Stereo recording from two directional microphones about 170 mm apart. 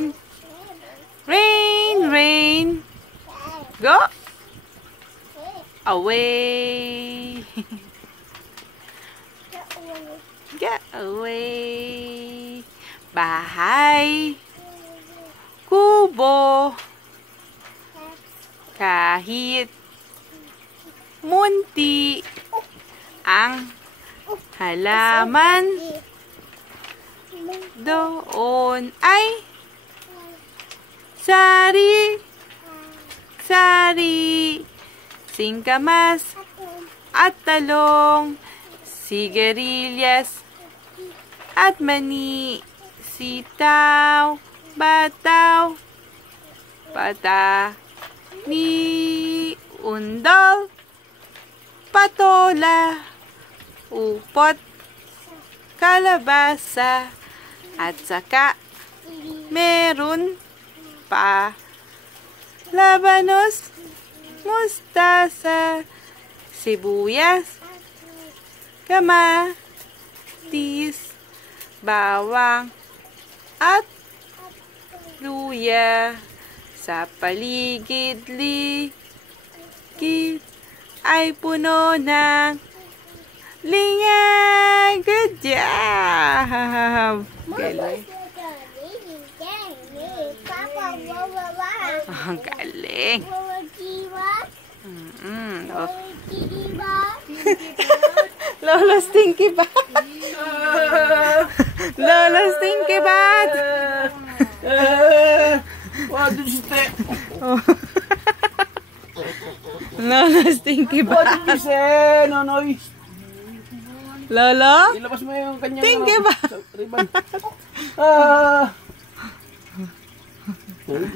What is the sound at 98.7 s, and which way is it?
Speech, 35° right (ahead or behind).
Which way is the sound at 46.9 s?
5° right (ahead or behind).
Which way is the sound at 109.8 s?
30° right (ahead or behind).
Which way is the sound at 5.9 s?
5° right (ahead or behind).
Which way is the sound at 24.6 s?
5° right (ahead or behind).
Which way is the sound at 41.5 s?
5° right (ahead or behind).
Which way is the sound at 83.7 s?
10° right (ahead or behind).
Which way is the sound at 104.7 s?
30° right (ahead or behind).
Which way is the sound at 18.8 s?
5° right (ahead or behind).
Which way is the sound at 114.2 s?
30° right (ahead or behind).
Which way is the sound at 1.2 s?
5° right (ahead or behind).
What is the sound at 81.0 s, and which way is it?
Speech, 10° right (ahead or behind).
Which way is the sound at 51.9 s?
5° right (ahead or behind).